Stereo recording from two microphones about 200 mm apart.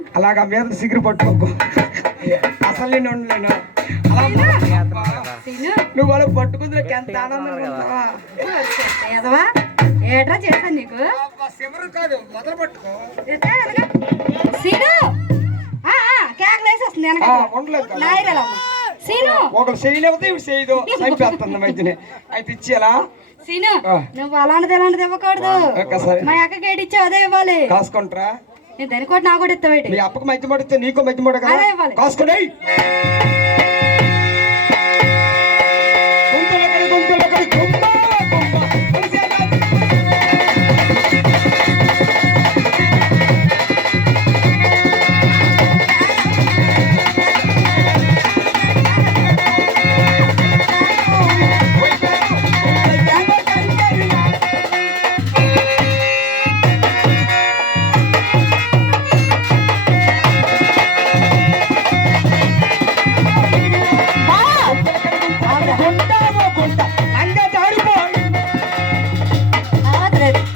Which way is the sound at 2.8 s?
50° right (ahead or behind).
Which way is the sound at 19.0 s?
45° right (ahead or behind).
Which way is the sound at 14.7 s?
45° right (ahead or behind).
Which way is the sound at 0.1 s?
55° right (ahead or behind).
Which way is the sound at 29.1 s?
45° right (ahead or behind).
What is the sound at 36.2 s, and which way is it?
Music, 50° right (ahead or behind).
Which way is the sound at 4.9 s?
55° right (ahead or behind).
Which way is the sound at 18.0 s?
50° right (ahead or behind).